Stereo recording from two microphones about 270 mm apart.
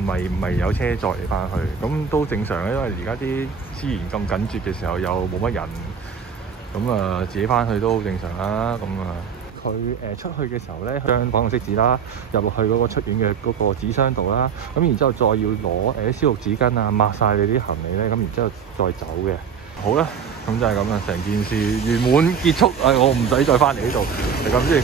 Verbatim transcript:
唔係唔係有車載嚟翻去，咁都正常嘅，因為而家啲資源咁緊絀嘅時候又冇乜人，咁啊自己翻去都好正常啦。咁啊佢誒出去嘅時候咧，將粉紅色紙啦入落去嗰個出院嘅嗰個紙箱度啦，咁然之後再要攞誒消毒紙巾啊抹晒你啲行李咧，咁然之後再走嘅。好啦，咁就係咁啦，成件事圓滿結束，誒我唔使再翻嚟呢度，係咁先。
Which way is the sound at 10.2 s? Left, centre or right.
Left.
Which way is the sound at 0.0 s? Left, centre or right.
Centre.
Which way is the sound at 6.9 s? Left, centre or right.
Centre.